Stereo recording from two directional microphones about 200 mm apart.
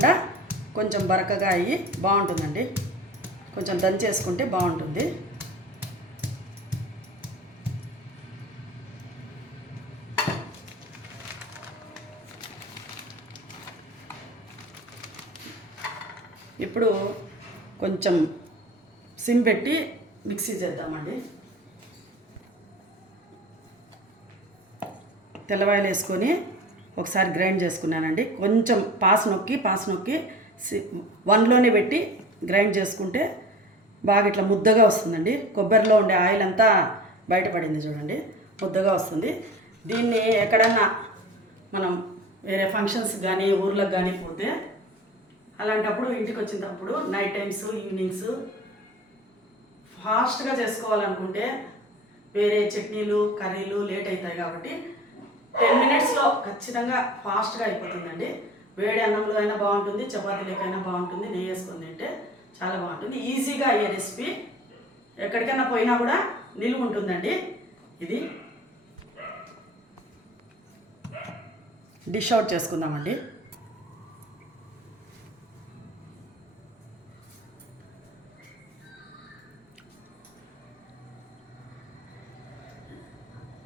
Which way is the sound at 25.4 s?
40° right (ahead or behind).